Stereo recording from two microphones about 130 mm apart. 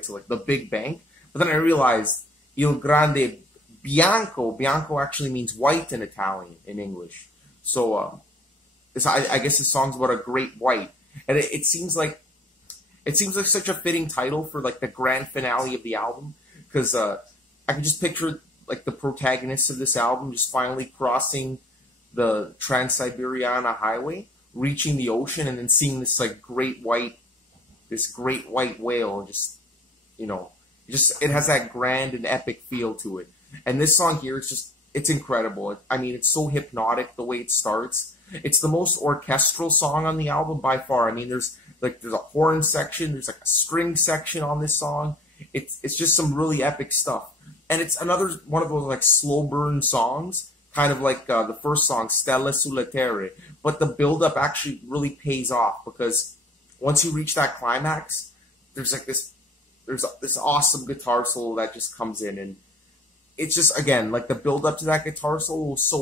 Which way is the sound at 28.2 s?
15° left (ahead or behind).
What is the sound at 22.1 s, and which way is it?
Speech, 10° left (ahead or behind).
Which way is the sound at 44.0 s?
15° left (ahead or behind).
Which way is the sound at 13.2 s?
10° left (ahead or behind).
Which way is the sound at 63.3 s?
15° left (ahead or behind).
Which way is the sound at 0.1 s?
10° left (ahead or behind).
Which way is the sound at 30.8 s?
15° left (ahead or behind).